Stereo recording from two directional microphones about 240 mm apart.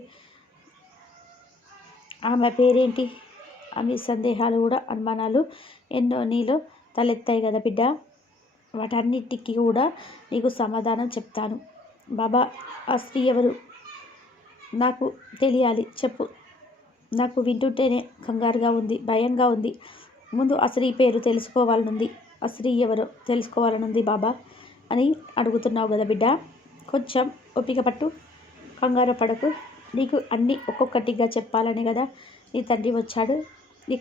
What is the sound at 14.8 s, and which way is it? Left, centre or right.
Speech, left.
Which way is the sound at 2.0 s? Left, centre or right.
Left.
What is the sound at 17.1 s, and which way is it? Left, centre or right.
A woman's voice, left.